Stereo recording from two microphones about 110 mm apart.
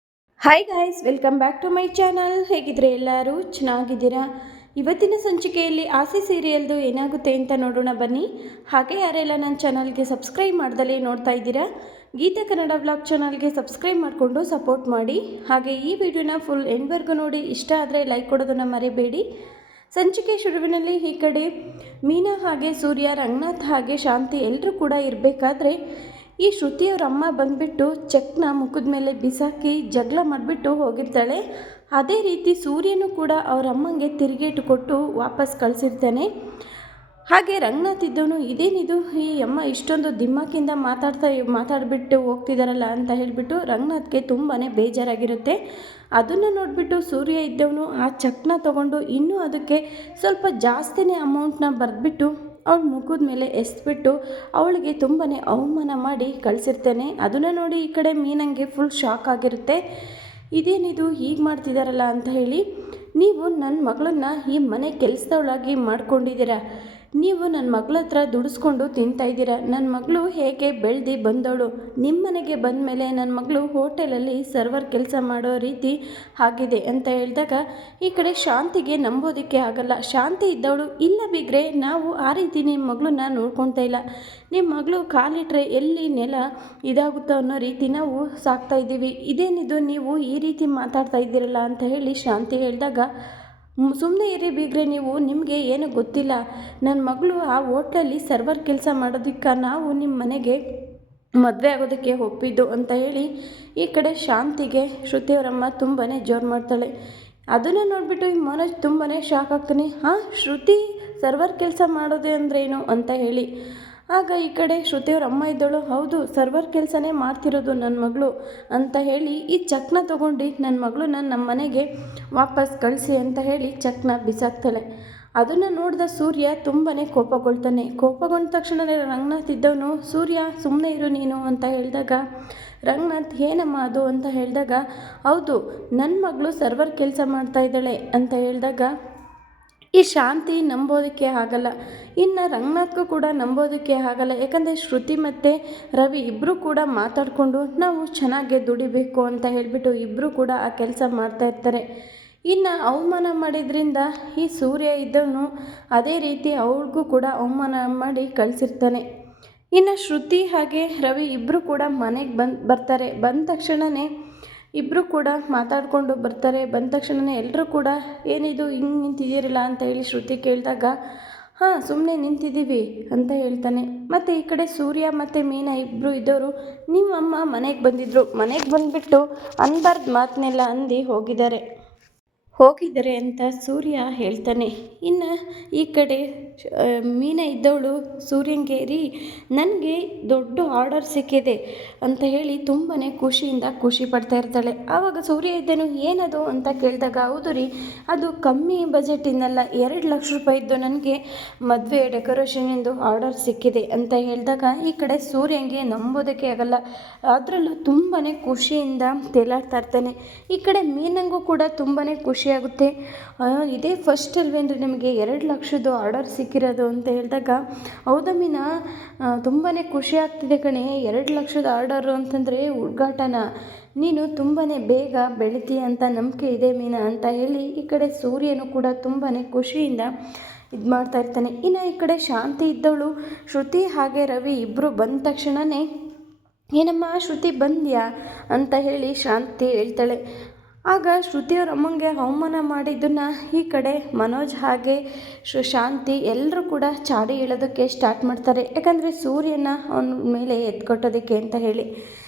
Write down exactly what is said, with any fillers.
Hi guys, welcome back to my channel. ಹೇಗಿದ್ರೆ ಎಲ್ಲರೂ ಚೆನ್ನಾಗಿದ್ದೀರಾ? ಇವತ್ತಿನ ಸಂಚಿಕೆಯಲ್ಲಿ ಆಸೆ ಸೀರಿಯಲ್ದು ಏನಾಗುತ್ತೆ ಅಂತ ನೋಡೋಣ ಬನ್ನಿ. ಹಾಗೆ ಯಾರೆಲ್ಲ ನನ್ನ ಚಾನಲ್ಗೆ ಸಬ್ಸ್ಕ್ರೈಬ್ ಮಾಡ್ದಲೇ ನೋಡ್ತಾ ಇದ್ದೀರಾ, ಗೀತಾ ಕನ್ನಡ ಬ್ಲಾಗ್ ಚಾನಲ್ಗೆ ಸಬ್ಸ್ಕ್ರೈಬ್ ಮಾಡಿಕೊಂಡು ಸಪೋರ್ಟ್ ಮಾಡಿ. ಹಾಗೆ ಈ ವಿಡಿಯೋನ ಫುಲ್ ಎಂಡ್ವರೆಗೂ ನೋಡಿ. ಇಷ್ಟ ಆದರೆ ಲೈಕ್ ಕೊಡೋದನ್ನು ಮರಿಬೇಡಿ. ಸಂಚಿಕೆ ಶುರುವಿನಲ್ಲಿ ಈ ಕಡೆ ಮೀನಾ ಹಾಗೆ ಸೂರ್ಯ, ರಂಗನಾಥ್ ಹಾಗೆ ಶಾಂತಿ ಎಲ್ಲರೂ ಕೂಡ ಇರಬೇಕಾದ್ರೆ ಈ ಶ್ರುತಿಯವ್ರ ಅಮ್ಮ ಬಂದುಬಿಟ್ಟು ಚೆಕ್ನ ಮುಖದ ಮೇಲೆ ಬಿಸಾಕಿ ಜಗಳ ಮಾಡಿಬಿಟ್ಟು ಹೋಗಿರ್ತಾಳೆ. ಅದೇ ರೀತಿ ಸೂರ್ಯನೂ ಕೂಡ ಅವ್ರ ಅಮ್ಮಂಗೆ ತಿರುಗೇಟು ಕೊಟ್ಟು ವಾಪಸ್ ಕಳಿಸಿರ್ತಾನೆ. ಹಾಗೆ ರಂಗನಾಥ್ ಇದ್ದವನು ಇದೇನಿದು, ಈ ಅಮ್ಮ ಇಷ್ಟೊಂದು ದಿಮ್ಮಕ್ಕಿಂದ ಮಾತಾಡ್ತಾ ಮಾತಾಡಿಬಿಟ್ಟು ಹೋಗ್ತಿದ್ದಾರಲ್ಲ ಅಂತ ಹೇಳಿಬಿಟ್ಟು ರಂಗನಾಥ್ಗೆ ತುಂಬಾ ಬೇಜಾರಾಗಿರುತ್ತೆ. ಅದನ್ನು ನೋಡಿಬಿಟ್ಟು ಸೂರ್ಯ ಇದ್ದವನು ಆ ಚೆಕ್ನ ತೊಗೊಂಡು ಇನ್ನೂ ಅದಕ್ಕೆ ಸ್ವಲ್ಪ ಜಾಸ್ತಿನೇ ಅಮೌಂಟ್ನ ಬರೆದ್ಬಿಟ್ಟು ಅವಳ ಮುಖದ ಮೇಲೆ ಎಸ್ಬಿಟ್ಟು ಅವಳಿಗೆ ತುಂಬಾ ಅವಮಾನ ಮಾಡಿ ಕಳಿಸಿರ್ತಾನೆ. ಅದನ್ನು ನೋಡಿ ಈ ಕಡೆ ಮೀನಂಗೆ ಫುಲ್ ಶಾಕ್ ಆಗಿರುತ್ತೆ. ಇದೇನಿದು ಹೀಗೆ ಮಾಡ್ತಿದ್ದಾರಲ್ಲ ಅಂತ ಹೇಳಿ. ನೀವು ನನ್ನ ಮಗಳನ್ನ ಈ ಮನೆ ಕೆಲಸದವಳಾಗಿ ಮಾಡ್ಕೊಂಡಿದ್ದೀರಾ, ನೀವು ನನ್ನ ಮಗಳ ಹತ್ರ ದುಡಿಸ್ಕೊಂಡು ತಿಂತಾಯಿದ್ದೀರಾ. ನನ್ನ ಮಗಳು ಹೇಗೆ ಬೆಳೆದು ಬಂದವಳು, ನಿಮ್ಮ ಮನೆಗೆ ಬಂದ ಮೇಲೆ ನನ್ನ ಮಗಳು ಹೋಟೆಲಲ್ಲಿ ಸರ್ವರ್ ಕೆಲಸ ಮಾಡೋ ರೀತಿ ಆಗಿದೆ ಅಂತ ಹೇಳಿದಾಗ ಈ ಕಡೆ ಶಾಂತಿಗೆ ನಂಬೋದಕ್ಕೆ ಆಗಲ್ಲ. ಶಾಂತಿ ಇದ್ದವಳು, ಇಲ್ಲ ಬಿಗ್ರೆ, ನಾವು ಆ ರೀತಿ ನಿಮ್ಮ ಮಗಳನ್ನ ನೋಡ್ಕೊತಾ ಇಲ್ಲ, ನಿಮ್ಮ ಮಗಳು ಕಾಲಿಟ್ರೆ ಎಲ್ಲಿ ನೆಲ ಇದಾಗುತ್ತೋ ಅನ್ನೋ ರೀತಿ ನಾವು ಸಾಕ್ತಾ ಇದ್ದೀವಿ. ಇದೇನಿದು ನೀವು ಈ ರೀತಿ ಮಾತಾಡ್ತಾ ಇದ್ದೀರಲ್ಲ ಅಂತ ಹೇಳಿ ಶಾಂತಿ ಹೇಳಿದಾಗ, ಸುಮ್ಮನೆ ಇರಿ ಬೀಗ್ರೆ, ನೀವು ನಿಮಗೆ ಏನು ಗೊತ್ತಿಲ್ಲ, ನನ್ನ ಮಗಳು ಆ ಹೋಟ್ಲಲ್ಲಿ ಸರ್ವರ್ ಕೆಲಸ ಮಾಡೋದಕ್ಕೆ ನಾವು ನಿಮ್ಮ ಮನೆಗೆ ಮದುವೆ ಆಗೋದಕ್ಕೆ ಒಪ್ಪಿದ್ದು ಅಂತ ಹೇಳಿ ಈ ಕಡೆ ಶಾಂತಿಗೆ ಶ್ರುತಿಯವರಮ್ಮ ತುಂಬಾ ಜೋರು ಮಾಡ್ತಾಳೆ. ಅದನ್ನು ನೋಡಿಬಿಟ್ಟು ಈ ಮನೋಜ್ ತುಂಬಾ ಶಾಕ್ ಆಗ್ತಾನೆ. ಹಾಂ, ಶ್ರುತಿ ಸರ್ವರ್ ಕೆಲಸ ಮಾಡೋದೇ ಅಂದ್ರೇನು ಅಂತ ಹೇಳಿ. ಆಗ ಈ ಕಡೆ ಶ್ರುತಿಯವ್ರ ಅಮ್ಮ ಇದ್ದಳು, ಹೌದು ಸರ್ವರ್ ಕೆಲಸನೇ ಮಾಡ್ತಿರೋದು ನನ್ನ ಮಗಳು ಅಂತ ಹೇಳಿ ಈ ಚೆಕ್ನ ತೊಗೊಂಡು ನನ್ನ ಮಗಳನ್ನ ನಮ್ಮ ಮನೆಗೆ ವಾಪಸ್ ಕಳಿಸಿ ಅಂತ ಹೇಳಿ ಚೆಕ್ನ ಬಿಸಾಕ್ತಾಳೆ. ಅದನ್ನು ನೋಡಿದ ಸೂರ್ಯ ತುಂಬಾ ಕೋಪಗೊಳ್ತಾನೆ. ಕೋಪಗೊಂಡ ತಕ್ಷಣ ರಂಗನಾಥ್ ಇದ್ದವನು, ಸೂರ್ಯ ಸುಮ್ಮನೆ ಇರು ನೀನು ಅಂತ ಹೇಳಿದಾಗ ರಂಗನಾಥ್ ಏನಮ್ಮ ಅದು ಅಂತ ಹೇಳಿದಾಗ, ಹೌದು ನನ್ನ ಮಗಳು ಸರ್ವರ್ ಕೆಲಸ ಮಾಡ್ತಾ ಇದ್ದಾಳೆ ಅಂತ ಹೇಳಿದಾಗ ಈ ಶಾಂತಿ ನಂಬೋದಕ್ಕೆ ಆಗಲ್ಲ. ಇನ್ನು ರಂಗನಾಥ್ಗೂ ಕೂಡ ನಂಬೋದಕ್ಕೆ ಆಗಲ್ಲ. ಯಾಕಂದರೆ ಶ್ರುತಿ ಮತ್ತು ರವಿ ಇಬ್ಬರೂ ಕೂಡ ಮಾತಾಡಿಕೊಂಡು ನಾವು ಚೆನ್ನಾಗೆ ದುಡಿಬೇಕು ಅಂತ ಹೇಳಿಬಿಟ್ಟು ಇಬ್ಬರೂ ಕೂಡ ಆ ಕೆಲಸ ಮಾಡ್ತಾಯಿರ್ತಾರೆ. ಇನ್ನು ಅವಮಾನ ಮಾಡಿದ್ರಿಂದ ಈ ಸೂರ್ಯ ಇದ್ದವನು ಅದೇ ರೀತಿ ಅವ್ರಿಗೂ ಕೂಡ ಅವಮಾನ ಮಾಡಿ ಕಳಿಸಿರ್ತಾನೆ. ಇನ್ನು ಶ್ರುತಿ ಹಾಗೆ ರವಿ ಇಬ್ಬರೂ ಕೂಡ ಮನೆಗೆ ಬಂದು ಬರ್ತಾರೆ. ಬಂದ ತಕ್ಷಣವೇ ಇಬ್ಬರು ಕೂಡ ಮಾತಾಡಿಕೊಂಡು ಬರ್ತಾರೆ. ಬಂದ ತಕ್ಷಣವೇ ಎಲ್ಲರೂ ಕೂಡ ಏನಿದು ಹಿಂಗೆ ನಿಂತಿದ್ದೀರಲ್ಲ ಅಂತ ಹೇಳಿ ಶ್ರುತಿ ಕೇಳಿದಾಗ, ಹಾಂ ಸುಮ್ಮನೆ ನಿಂತಿದ್ದೀವಿ ಅಂತ ಹೇಳ್ತಾನೆ. ಮತ್ತು ಈ ಕಡೆ ಸೂರ್ಯ ಮತ್ತು ಮೀನಾ ಇಬ್ಬರು ಇದ್ದವರು, ನಿಮ್ಮಮ್ಮ ಮನೆಗೆ ಬಂದಿದ್ದರು, ಮನೆಗೆ ಬಂದುಬಿಟ್ಟು ಅನ್ಬಾರ್ದು ಮಾತನ್ನೆಲ್ಲ ಅಂದು ಹೋಗಿದ್ದಾರೆ ಹೋಗಿದ್ದಾರೆ ಅಂತ ಸೂರ್ಯ ಹೇಳ್ತಾನೆ. ಇನ್ನು ಈ ಕಡೆ ಮೀನಾ ಇದ್ದವಳು ಸೂರ್ಯಂಗೆ, ರೀ ನನಗೆ ದೊಡ್ಡ ಆರ್ಡರ್ ಸಿಕ್ಕಿದೆ ಅಂತ ಹೇಳಿ ತುಂಬಾ ಖುಷಿಯಿಂದ ಖುಷಿ ಪಡ್ತಾ ಇರ್ತಾಳೆ. ಆವಾಗ ಸೂರ್ಯ ಇದ್ದೇನು, ಏನದು ಅಂತ ಕೇಳಿದಾಗ, ಹೌದು ರೀ, ಅದು ಕಮ್ಮಿ ಬಜೆಟಿಂದಲ್ಲ, ಎರಡು ಲಕ್ಷ ರೂಪಾಯಿದ್ದು ನನಗೆ ಮದುವೆ ಡೆಕೋರೇಷನಿಂದು ಆರ್ಡರ್ ಸಿಕ್ಕಿದೆ ಅಂತ ಹೇಳಿದಾಗ ಈ ಕಡೆ ಸೂರ್ಯಂಗೆ ನಂಬೋದಕ್ಕೆ ಆಗಲ್ಲ. ಅದರಲ್ಲೂ ತುಂಬಾ ಖುಷಿಯಿಂದ ತೇಲಾಡ್ತಾ ಇರ್ತಾನೆ. ಈ ಕಡೆ ಮೀನಂಗೂ ಕೂಡ ತುಂಬಾ ಖುಷಿ ಆಗುತ್ತೆ. ಇದೇ ಫಸ್ಟ್ ಅಲ್ವೇನ್ರಿ ನಿಮಗೆ ಎರಡು ಲಕ್ಷದ್ದು ಆರ್ಡರ್ ಸಿಕ್ಕಿರೋದು ಅಂತ ಹೇಳಿದಾಗ, ಹೌದಾ ಮೀನಾ, ತುಂಬಾ ಖುಷಿ ಆಗ್ತಿದೆ ಕಣೆ, ಎರಡು ಲಕ್ಷದ ಆರ್ಡರು ಅಂತಂದರೆ ಹುಡುಗಾಟನ, ನೀನು ತುಂಬಾ ಬೇಗ ಬೆಳಿತೀಯ ಅಂತ ನಂಬಿಕೆ ಇದೆ ಮೀನಾ ಅಂತ ಹೇಳಿ ಈ ಕಡೆ ಸೂರ್ಯನು ಕೂಡ ತುಂಬಾ ಖುಷಿಯಿಂದ ಇದು ಮಾಡ್ತಾ ಇರ್ತಾನೆ. ಇನ್ನು ಈ ಕಡೆ ಶಾಂತಿ ಇದ್ದವಳು, ಶ್ರುತಿ ಹಾಗೆ ರವಿ ಇಬ್ಬರು ಬಂದ ತಕ್ಷಣವೇ, ಏನಮ್ಮ ಶ್ರುತಿ ಬಂದ್ಯಾ ಅಂತ ಹೇಳಿ ಶಾಂತಿ ಹೇಳ್ತಾಳೆ. ಆಗ ಶ್ರುತಿಯವ್ರ ಅಮ್ಮಂಗೆ ಅವಮಾನ ಮಾಡಿದ್ದನ್ನು ಈ ಕಡೆ ಮನೋಜ್ ಹಾಗೆ ಶಾಂತಿ ಎಲ್ಲರೂ ಕೂಡ ಚಾಡಿ ಹೇಳೋದಕ್ಕೆ ಸ್ಟಾರ್ಟ್ ಮಾಡ್ತಾರೆ. ಯಾಕಂದರೆ ಸೂರ್ಯನ ಅವನ ಮೇಲೆ ಎತ್ಕೊಟ್ಟೋದಕ್ಕೆ ಅಂತ ಹೇಳಿ.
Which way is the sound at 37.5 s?
45° right (ahead or behind).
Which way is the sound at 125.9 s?
45° right (ahead or behind).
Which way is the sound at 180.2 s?
40° right (ahead or behind).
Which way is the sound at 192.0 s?
50° right (ahead or behind).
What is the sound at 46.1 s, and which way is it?
A woman's voice, 45° right (ahead or behind).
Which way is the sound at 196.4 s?
25° right (ahead or behind).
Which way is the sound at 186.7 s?
70° right (ahead or behind).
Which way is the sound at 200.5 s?
40° right (ahead or behind).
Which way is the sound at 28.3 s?
35° right (ahead or behind).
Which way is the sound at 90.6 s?
35° right (ahead or behind).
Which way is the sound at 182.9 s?
65° right (ahead or behind).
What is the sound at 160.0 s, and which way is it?
Speech, 60° right (ahead or behind).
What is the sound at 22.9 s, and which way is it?
A woman's voice, 45° right (ahead or behind).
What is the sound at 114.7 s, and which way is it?
A woman's voice, 50° right (ahead or behind).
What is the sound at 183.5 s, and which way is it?
A woman's voice, 60° right (ahead or behind).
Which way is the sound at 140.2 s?
45° right (ahead or behind).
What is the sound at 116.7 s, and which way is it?
A woman's voice, 45° right (ahead or behind).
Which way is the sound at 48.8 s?
40° right (ahead or behind).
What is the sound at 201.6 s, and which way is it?
A woman's voice, 40° right (ahead or behind).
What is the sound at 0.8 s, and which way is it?
A woman's voice, 60° right (ahead or behind).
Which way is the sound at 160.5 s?
55° right (ahead or behind).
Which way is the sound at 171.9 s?
30° right (ahead or behind).